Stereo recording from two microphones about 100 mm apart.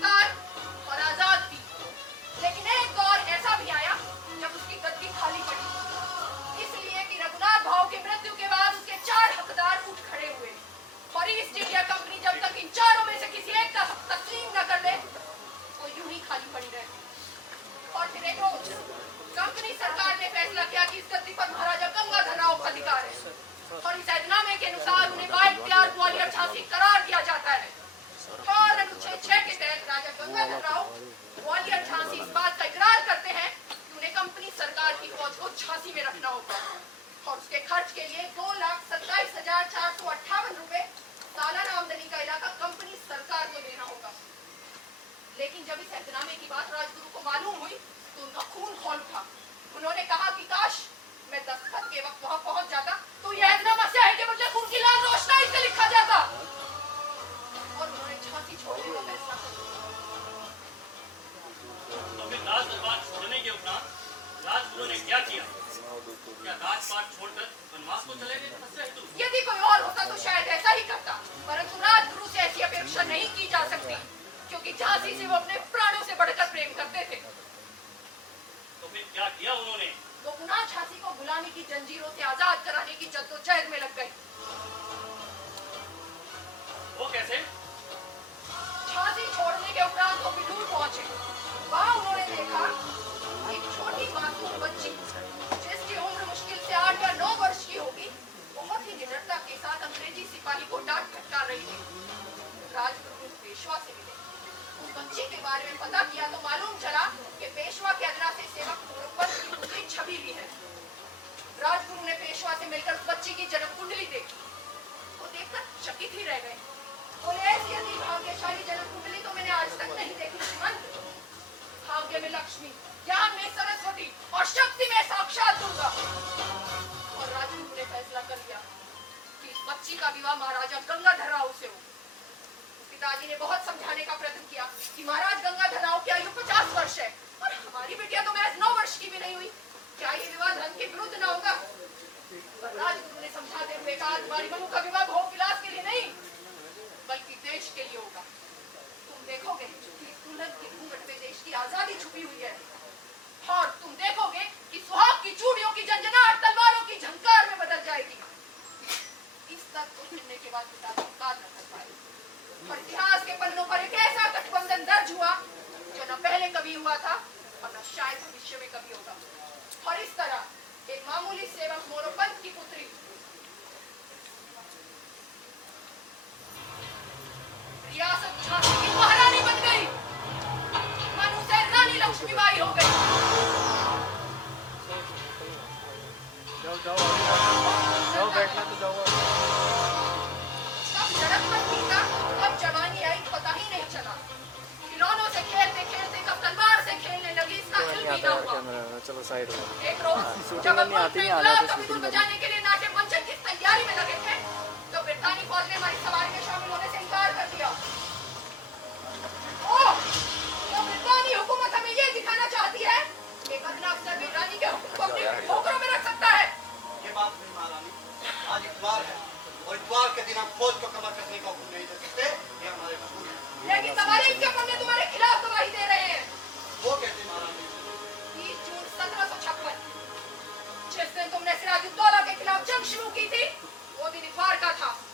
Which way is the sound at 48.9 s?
10° right (ahead or behind).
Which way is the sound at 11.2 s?
10° right (ahead or behind).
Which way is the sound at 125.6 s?
20° right (ahead or behind).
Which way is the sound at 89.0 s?
15° right (ahead or behind).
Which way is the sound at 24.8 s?
10° right (ahead or behind).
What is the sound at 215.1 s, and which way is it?
Chatter, 15° right (ahead or behind).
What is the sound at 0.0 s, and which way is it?
Music, 10° right (ahead or behind).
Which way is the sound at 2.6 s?
10° right (ahead or behind).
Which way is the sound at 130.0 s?
10° right (ahead or behind).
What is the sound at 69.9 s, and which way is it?
Chatter, 10° right (ahead or behind).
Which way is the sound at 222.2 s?
10° right (ahead or behind).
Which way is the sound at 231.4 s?
10° right (ahead or behind).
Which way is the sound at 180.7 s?
25° right (ahead or behind).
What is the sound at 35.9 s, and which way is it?
A woman's voice, 15° right (ahead or behind).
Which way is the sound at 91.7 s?
15° right (ahead or behind).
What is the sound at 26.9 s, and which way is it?
A woman's voice, 10° right (ahead or behind).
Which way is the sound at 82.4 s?
10° right (ahead or behind).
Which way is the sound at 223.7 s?
10° right (ahead or behind).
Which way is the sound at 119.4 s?
10° right (ahead or behind).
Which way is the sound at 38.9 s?
10° right (ahead or behind).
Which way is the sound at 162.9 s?
10° right (ahead or behind).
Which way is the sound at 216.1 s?
10° right (ahead or behind).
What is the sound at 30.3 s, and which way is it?
A woman's voice, 15° right (ahead or behind).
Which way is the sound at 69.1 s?
10° right (ahead or behind).